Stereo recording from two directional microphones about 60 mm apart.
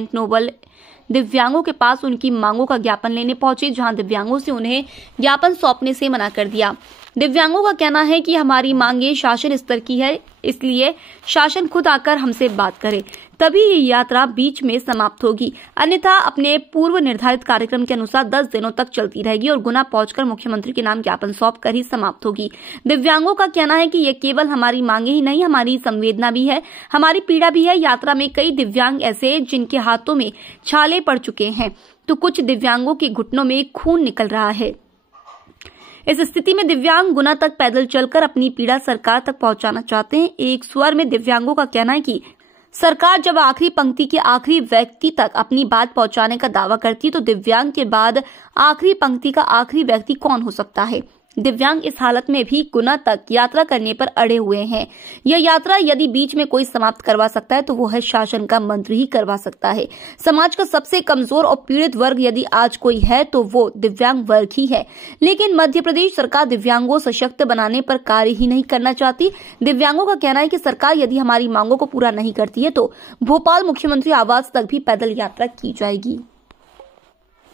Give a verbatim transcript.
Nobel दिव्यांगों के पास उनकी मांगों का ज्ञापन लेने पहुंचे, जहां दिव्यांगों से उन्हें ज्ञापन सौंपने से मना कर दिया। दिव्यांगों का कहना है कि हमारी मांगे शासन स्तर की है, इसलिए शासन खुद आकर हमसे बात करे, तभी ये यात्रा बीच में समाप्त होगी, अन्यथा अपने पूर्व निर्धारित कार्यक्रम के अनुसार दस दिनों तक चलती रहेगी और गुना पहुंचकर मुख्यमंत्री के नाम ज्ञापन सौंप कर ही समाप्त होगी। दिव्यांगों का कहना है कि ये केवल हमारी मांगे ही नहीं, हमारी संवेदना भी है, हमारी पीड़ा भी है। यात्रा में कई दिव्यांग ऐसे जिनके हाथों में छाले पड़ चुके हैं, तो कुछ दिव्यांगों के घुटनों में खून निकल रहा है। इस स्थिति में दिव्यांग गुना तक पैदल चलकर अपनी पीड़ा सरकार तक पहुंचाना चाहते हैं। एक स्वर में दिव्यांगों का कहना है कि सरकार जब आखिरी पंक्ति के आखिरी व्यक्ति तक अपनी बात पहुंचाने का दावा करती है, तो दिव्यांग के बाद आखिरी पंक्ति का आखिरी व्यक्ति कौन हो सकता है। दिव्यांग इस हालत में भी गुना तक यात्रा करने पर अड़े हुए हैं। यह यात्रा यदि बीच में कोई समाप्त करवा सकता है तो वो है शासन का मंत्री ही करवा सकता है। समाज का सबसे कमजोर और पीड़ित वर्ग यदि आज कोई है तो वो दिव्यांग वर्ग ही है। लेकिन मध्य प्रदेश सरकार दिव्यांगों सशक्त बनाने पर कार्य ही नहीं करना चाहती। दिव्यांगों का कहना है कि सरकार यदि हमारी मांगों को पूरा नहीं करती है तो भोपाल मुख्यमंत्री आवास तक भी पैदल यात्रा की जाएगी।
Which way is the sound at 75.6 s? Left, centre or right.
Right.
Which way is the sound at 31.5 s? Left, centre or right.
Right.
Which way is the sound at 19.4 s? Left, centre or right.
Right.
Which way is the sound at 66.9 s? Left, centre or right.
Right.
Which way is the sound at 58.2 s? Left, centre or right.
Right.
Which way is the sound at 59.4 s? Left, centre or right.
Right.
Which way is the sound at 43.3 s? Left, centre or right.
Right.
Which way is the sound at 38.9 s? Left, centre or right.
Right.